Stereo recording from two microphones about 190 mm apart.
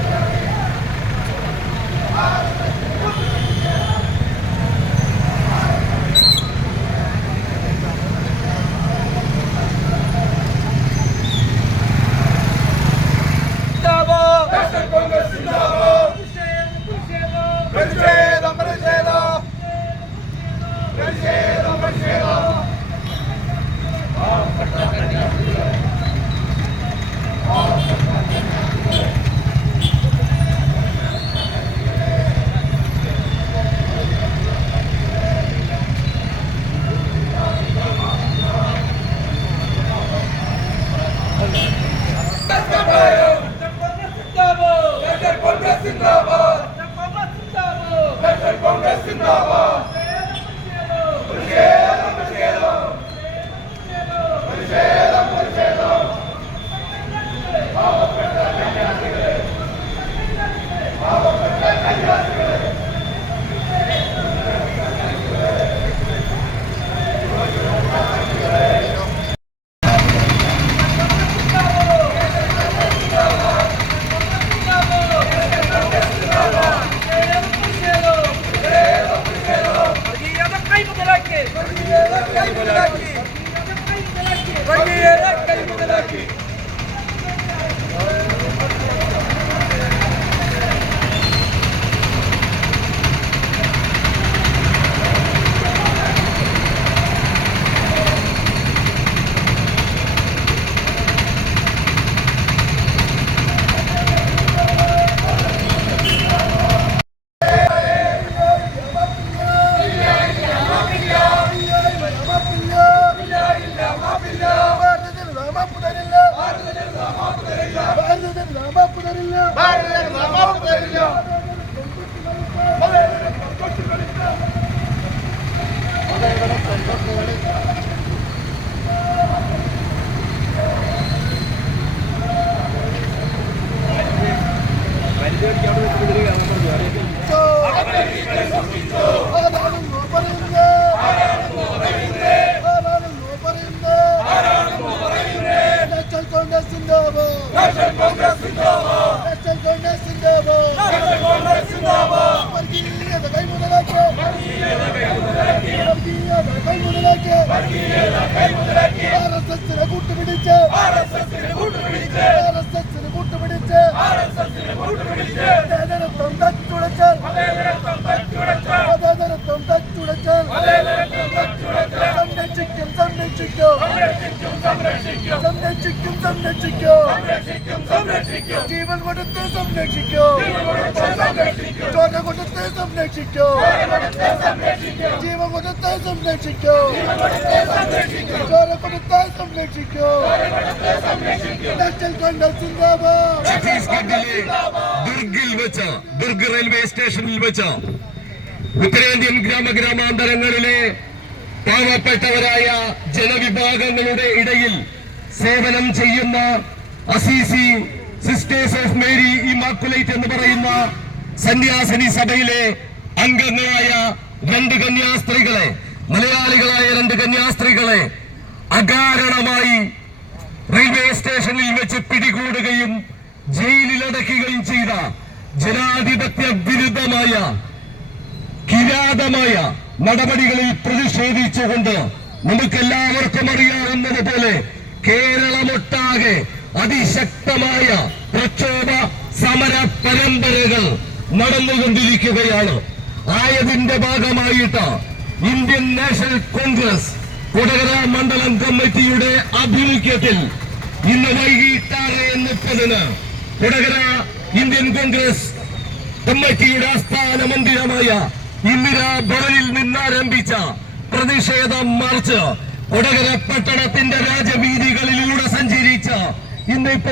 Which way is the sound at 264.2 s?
35° left (ahead or behind).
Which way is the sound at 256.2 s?
40° right (ahead or behind).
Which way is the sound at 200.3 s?
60° left (ahead or behind).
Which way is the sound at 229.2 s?
35° left (ahead or behind).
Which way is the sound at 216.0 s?
20° left (ahead or behind).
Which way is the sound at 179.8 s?
Centre (ahead or behind).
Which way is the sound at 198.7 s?
60° left (ahead or behind).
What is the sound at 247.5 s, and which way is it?
A man's voice, 20° right (ahead or behind).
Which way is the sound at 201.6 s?
60° left (ahead or behind).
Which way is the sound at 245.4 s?
5° right (ahead or behind).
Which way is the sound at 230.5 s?
40° left (ahead or behind).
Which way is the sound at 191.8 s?
45° left (ahead or behind).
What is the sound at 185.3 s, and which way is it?
Speech, 20° left (ahead or behind).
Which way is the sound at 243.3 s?
15° left (ahead or behind).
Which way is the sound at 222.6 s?
5° left (ahead or behind).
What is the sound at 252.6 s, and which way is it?
A man's voice, 60° right (ahead or behind).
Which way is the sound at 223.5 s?
5° left (ahead or behind).